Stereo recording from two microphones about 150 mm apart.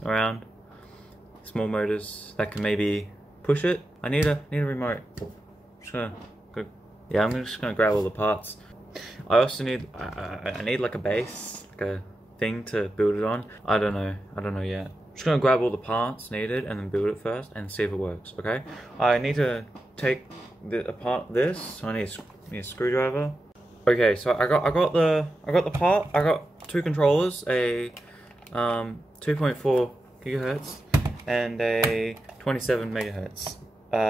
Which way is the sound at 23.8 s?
5° left (ahead or behind).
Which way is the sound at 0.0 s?
5° left (ahead or behind).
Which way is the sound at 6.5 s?
Centre (ahead or behind).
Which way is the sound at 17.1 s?
5° left (ahead or behind).